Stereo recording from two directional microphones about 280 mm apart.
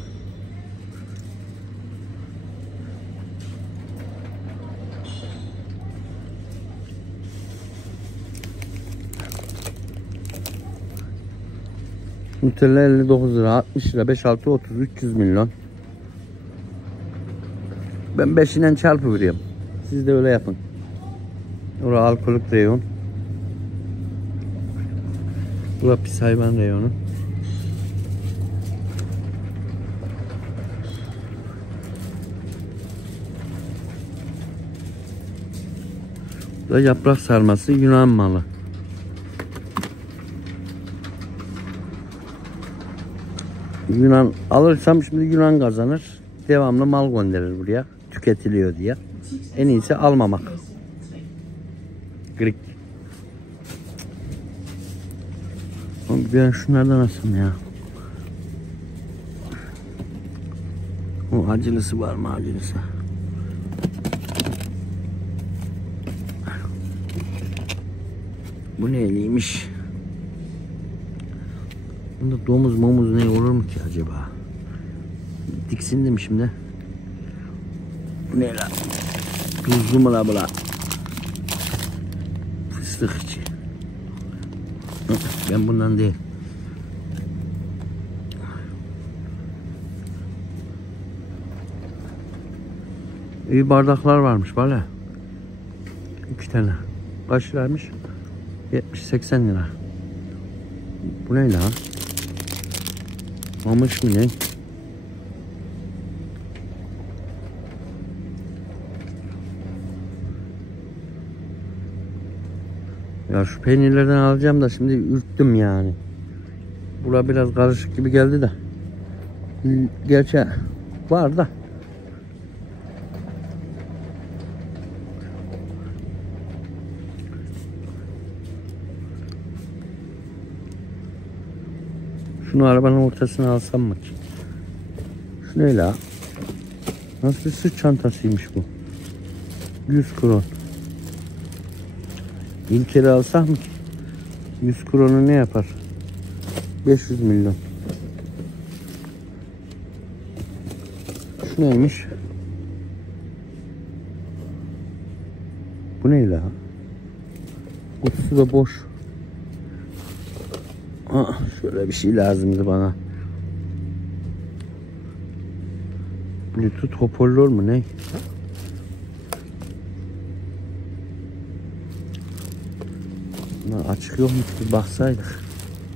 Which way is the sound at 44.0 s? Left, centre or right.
Centre.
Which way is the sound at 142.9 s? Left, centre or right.
Centre.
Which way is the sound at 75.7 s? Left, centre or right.
Centre.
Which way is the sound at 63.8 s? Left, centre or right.
Right.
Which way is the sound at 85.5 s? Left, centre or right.
Left.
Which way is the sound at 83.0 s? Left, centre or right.
Centre.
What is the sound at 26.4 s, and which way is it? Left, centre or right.
Speech, left.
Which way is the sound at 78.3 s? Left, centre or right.
Centre.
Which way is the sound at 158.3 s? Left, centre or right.
Centre.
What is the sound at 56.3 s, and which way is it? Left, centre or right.
Speech, centre.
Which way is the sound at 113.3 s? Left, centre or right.
Centre.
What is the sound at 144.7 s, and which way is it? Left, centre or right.
Speech, centre.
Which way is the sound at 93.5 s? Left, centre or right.
Centre.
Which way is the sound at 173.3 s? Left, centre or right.
Centre.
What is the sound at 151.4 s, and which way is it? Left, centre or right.
Speech, centre.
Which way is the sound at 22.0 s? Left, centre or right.
Centre.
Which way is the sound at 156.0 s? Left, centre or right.
Centre.